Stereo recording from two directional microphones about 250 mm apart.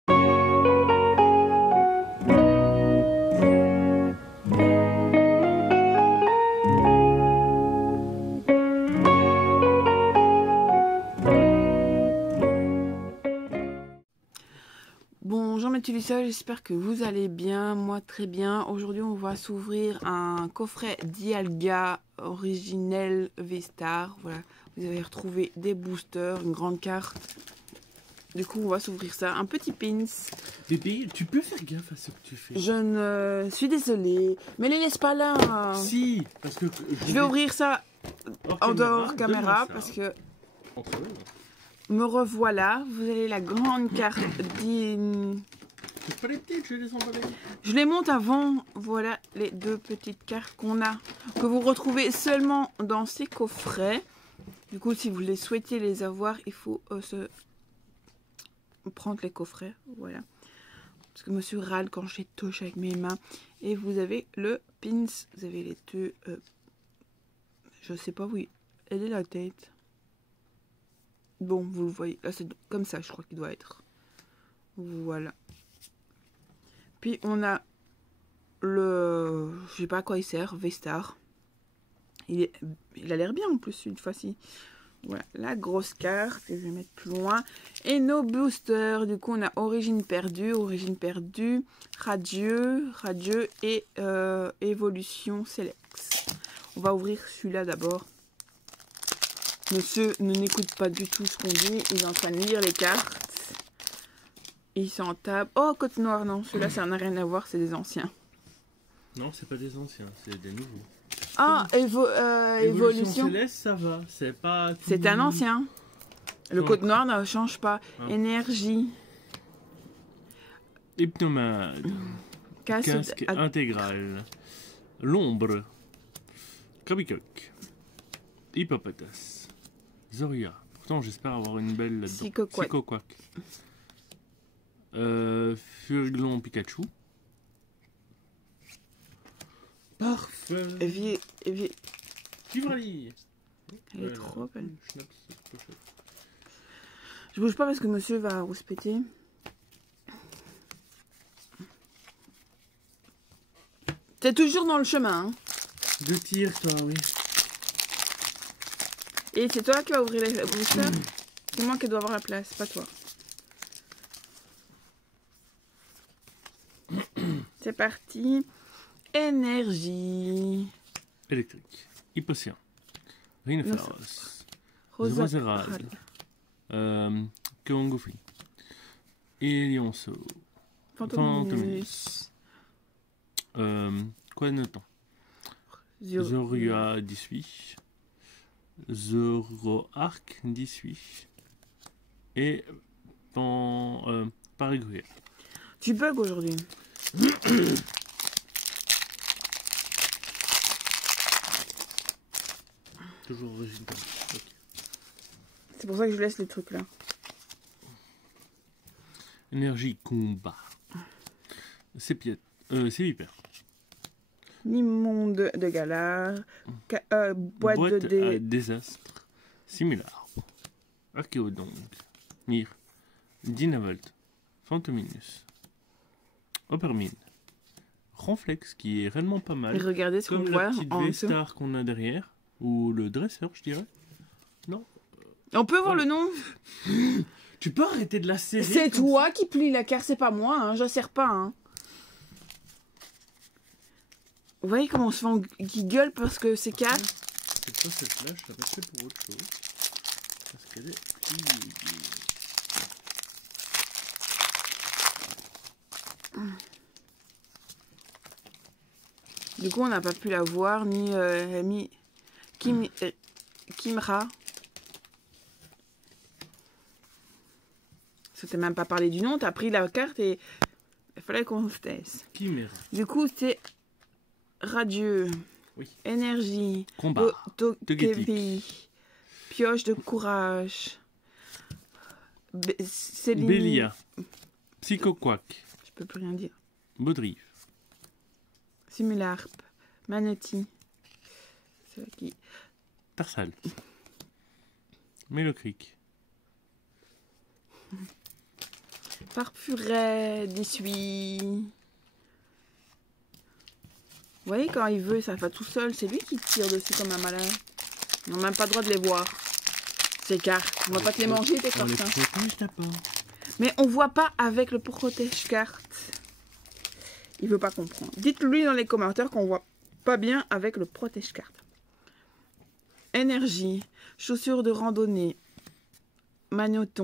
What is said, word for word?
Bonjour mes Tulissa, j'espère que vous allez bien, moi très bien. Aujourd'hui on va s'ouvrir un coffret Dialga originel V-Star. Voilà, vous avez retrouvé des boosters, une grande carte. Du coup on va s'ouvrir ça, un petit pins. Bébé, tu peux faire gaffe à ce que tu fais. Je ne suis désolée, mais les laisse pas là. Si, parce que... Je, je vais ouvrir ça en dehors caméra, parce que... Entre eux. Me revoilà, vous avez la grande carte d'In... C'est pas les petites, je les emballer. Je les monte avant. Voilà les deux petites cartes qu'on a, que vous retrouvez seulement dans ces coffrets. Du coup, si vous les souhaitez les avoir, il faut euh, se prendre les coffrets. Voilà. Parce que monsieur râle quand je les touche avec mes mains. Et vous avez le pins. Vous avez les deux... Euh... Je sais pas où il... Elle est la tête. Bon, vous le voyez. Là, c'est comme ça, je crois qu'il doit être. Voilà. Puis, on a le... Je sais pas à quoi il sert. V-Star. Il, est... il a l'air bien, en plus, une fois-ci. Voilà. La grosse carte. Je vais mettre plus loin. Et nos boosters. Du coup, on a Origine perdue. Origine perdue. Radieux. Radieux. Et euh, Évolution Select. On va ouvrir celui-là d'abord. Monsieur ne n'écoute pas du tout ce qu'on dit. Il est en train de lire les cartes. Il s'en tape. Oh, Côte Noire, non. Celui-là, ça n'a rien à voir. C'est des anciens. Non, c'est pas des anciens. C'est des nouveaux. Ah, évo euh, Évolution. Évolution Céleste, ça va. C'est pas... C'est un ancien. Le Côte Noire ne change pas. Ah. Énergie. Hypnomade. Casque, Casque intégral. L'ombre. Krabicoque. Hippopotas. Zoria. Pourtant, j'espère avoir une belle là-dedans. Psychoquack. Euh, Furglon Pikachu. Parfait. Vie, vie. Vivrali. Elle est ouais, trop belle. Je bouge pas parce que monsieur va rouspéter. T'es toujours dans le chemin. Hein. De tir, toi, oui. Et c'est toi qui vas ouvrir les boosters. Mmh. C'est moi qui dois avoir la place, pas toi. C'est parti. Énergie. Électrique. Hypocéan. Rhinophéros. Roséral. Euh, Kongofri. Élionceau. Fantomus. Euh, quoi de notant? Zorua dix-huit. Zoroark dix-huit. Et Pan, euh, Parigruia. Tu bugs aujourd'hui. Toujours original. Okay. C'est pour ça que je laisse les trucs là. Énergie combat. C'est piètre. Euh, c'est hyper. L'immonde de Galar. Euh, boîte, boîte de dé... à désastre. Simular. Archéodongue. Myr. Dynavolt. Fantominus. Opermine. Ronflex qui est réellement pas mal. Et regardez ce qu'on voit en V-Star qu'on a derrière. Ou le dresseur, je dirais. Non. On peut voir ouais. le nom. Tu peux arrêter de la serrer. C'est toi ça. qui plie la carte, c'est pas moi. Hein. Je la serre pas. Hein. Vous voyez comment on se fait qui gueule parce que c'est quatre. C'est pas cette là, je l'avais fait pour autre chose. Parce qu'elle est pliée. Du coup, on n'a pas pu la voir, ni euh, mi, Kim, euh, Kimra. Ça t'ai même pas parlé du nom, t'as pris la carte et il fallait qu'on se taise. Kimera. Du coup, c'est radieux, oui. énergie, combat, Togepi, pioche de courage, Céline... Bélia, Psychoquack. Je peux plus rien dire. Baudrive. Simularp, Manati, c'est qui Tarsal, Mélocric, Farfuret, Dissuit. Vous voyez, quand il veut, ça va tout seul. C'est lui qui tire dessus comme un malin. On n'a même pas le droit de les voir. Ces cartes. On va pas te les manger, tes cartes. Mais on voit pas avec le protège carte. Il veut pas comprendre. Dites-lui dans les commentaires qu'on voit pas bien avec le protège-carte. Énergie, chaussures de randonnée, magnoton.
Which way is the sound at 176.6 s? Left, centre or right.
Left.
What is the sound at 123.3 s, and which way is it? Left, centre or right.
Speech, left.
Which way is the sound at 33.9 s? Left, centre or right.
Centre.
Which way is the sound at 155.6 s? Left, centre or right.
Centre.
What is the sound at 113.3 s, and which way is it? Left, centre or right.
Speech, left.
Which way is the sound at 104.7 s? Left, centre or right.
Centre.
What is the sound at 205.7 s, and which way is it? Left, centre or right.
Speech, centre.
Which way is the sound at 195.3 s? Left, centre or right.
Centre.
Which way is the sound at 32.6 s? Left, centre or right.
Centre.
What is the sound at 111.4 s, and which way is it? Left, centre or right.
Speech, centre.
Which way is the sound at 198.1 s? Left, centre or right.
Centre.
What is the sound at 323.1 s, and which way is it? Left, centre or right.
Speech, centre.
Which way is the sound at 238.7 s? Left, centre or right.
Centre.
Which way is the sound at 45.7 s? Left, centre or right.
Left.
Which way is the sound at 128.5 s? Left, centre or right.
Left.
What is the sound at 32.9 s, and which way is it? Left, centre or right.
Speech, centre.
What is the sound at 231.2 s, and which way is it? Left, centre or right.
Speech, left.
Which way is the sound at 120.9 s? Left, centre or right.
Left.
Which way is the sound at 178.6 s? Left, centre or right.
Left.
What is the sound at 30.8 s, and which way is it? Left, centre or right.
Speech, left.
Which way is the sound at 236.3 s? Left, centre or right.
Left.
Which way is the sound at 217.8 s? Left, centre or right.
Left.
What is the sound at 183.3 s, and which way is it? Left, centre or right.
Speech, left.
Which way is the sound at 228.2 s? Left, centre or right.
Left.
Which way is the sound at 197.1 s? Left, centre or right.
Left.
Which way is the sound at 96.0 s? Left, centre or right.
Centre.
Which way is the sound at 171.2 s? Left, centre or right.
Left.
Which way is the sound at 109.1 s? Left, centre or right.
Left.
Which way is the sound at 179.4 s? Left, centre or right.
Left.